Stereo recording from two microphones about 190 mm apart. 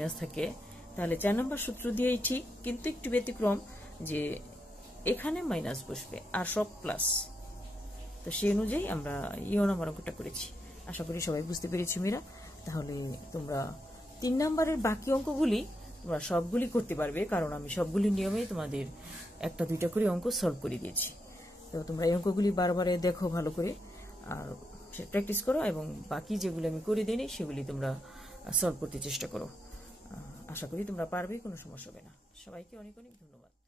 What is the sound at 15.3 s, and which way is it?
Speech, centre (ahead or behind).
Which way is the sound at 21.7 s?
20° left (ahead or behind).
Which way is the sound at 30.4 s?
10° left (ahead or behind).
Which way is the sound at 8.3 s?
5° left (ahead or behind).